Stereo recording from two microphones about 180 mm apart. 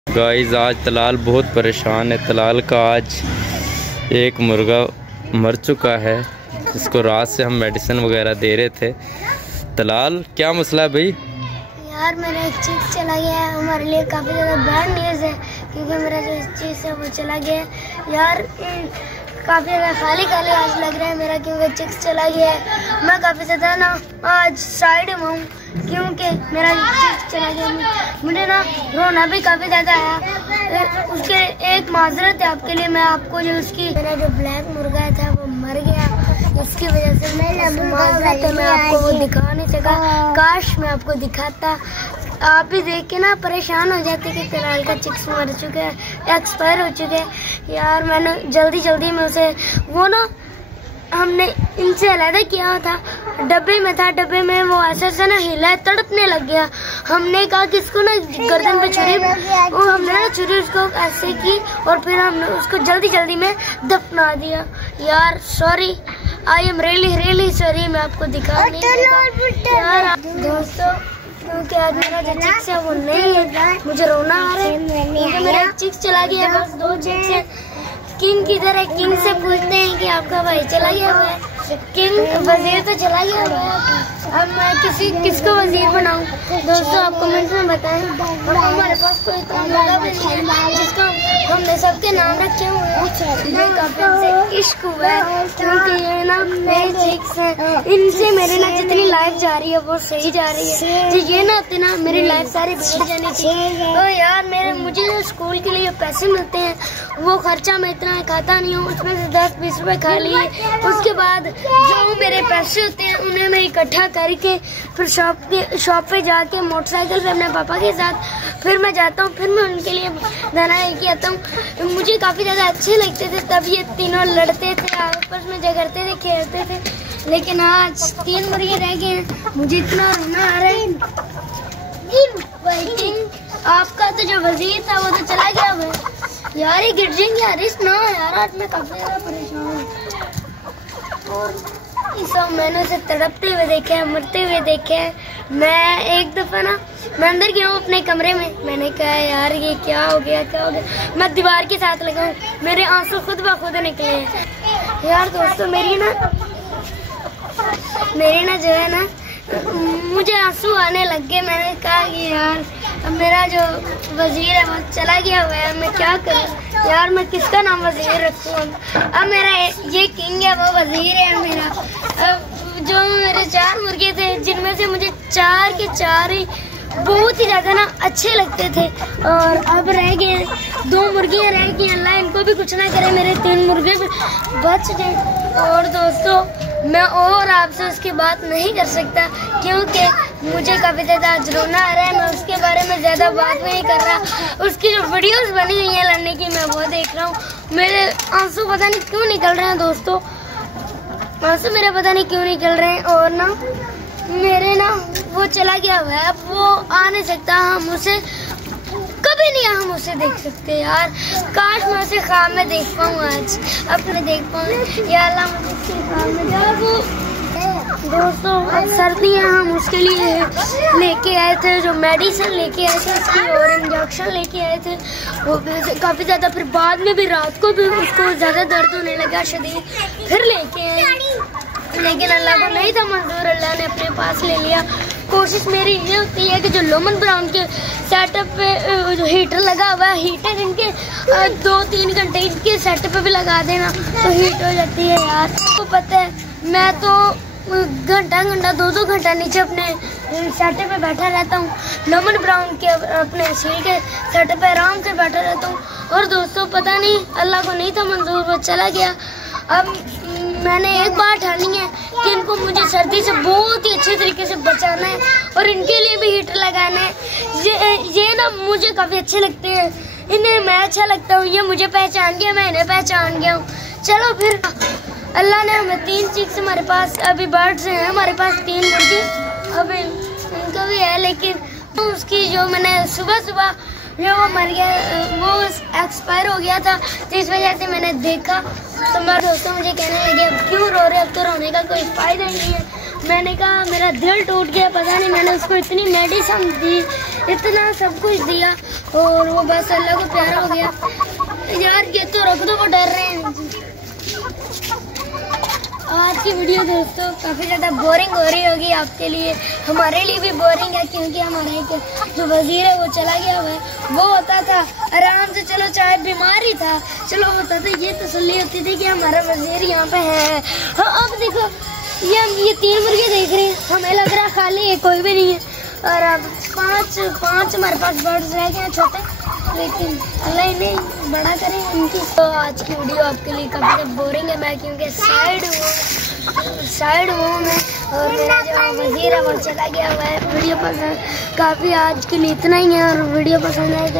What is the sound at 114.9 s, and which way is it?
Speech, 10° left (ahead or behind).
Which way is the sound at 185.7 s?
Centre (ahead or behind).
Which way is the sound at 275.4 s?
Centre (ahead or behind).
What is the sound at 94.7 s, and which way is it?
A child's voice, 10° left (ahead or behind).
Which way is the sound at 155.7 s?
5° left (ahead or behind).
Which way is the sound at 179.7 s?
40° right (ahead or behind).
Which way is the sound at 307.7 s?
10° left (ahead or behind).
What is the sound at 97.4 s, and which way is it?
A child's voice, 15° left (ahead or behind).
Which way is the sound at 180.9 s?
75° right (ahead or behind).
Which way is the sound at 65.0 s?
Centre (ahead or behind).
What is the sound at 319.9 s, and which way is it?
A child's voice, 20° left (ahead or behind).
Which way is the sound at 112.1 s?
45° left (ahead or behind).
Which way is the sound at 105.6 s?
10° left (ahead or behind).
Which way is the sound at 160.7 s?
5° left (ahead or behind).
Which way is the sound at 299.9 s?
55° left (ahead or behind).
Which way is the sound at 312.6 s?
30° left (ahead or behind).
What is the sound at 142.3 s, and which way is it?
A woman's voice, 15° left (ahead or behind).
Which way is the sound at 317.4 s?
75° left (ahead or behind).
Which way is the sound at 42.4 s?
5° left (ahead or behind).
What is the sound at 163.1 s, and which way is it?
A woman's voice, centre (ahead or behind).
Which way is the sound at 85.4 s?
15° left (ahead or behind).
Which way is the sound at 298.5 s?
40° left (ahead or behind).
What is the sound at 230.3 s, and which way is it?
Speech, 15° left (ahead or behind).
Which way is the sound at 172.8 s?
20° left (ahead or behind).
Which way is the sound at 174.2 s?
10° right (ahead or behind).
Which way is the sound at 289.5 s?
20° left (ahead or behind).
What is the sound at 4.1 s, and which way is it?
Speech, 5° right (ahead or behind).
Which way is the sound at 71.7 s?
15° left (ahead or behind).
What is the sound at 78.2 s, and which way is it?
A child's voice, 15° left (ahead or behind).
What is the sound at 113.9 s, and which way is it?
Speech, 25° left (ahead or behind).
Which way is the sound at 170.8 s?
40° left (ahead or behind).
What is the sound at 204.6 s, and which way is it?
Speech, 20° right (ahead or behind).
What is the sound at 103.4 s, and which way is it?
Speech, 35° left (ahead or behind).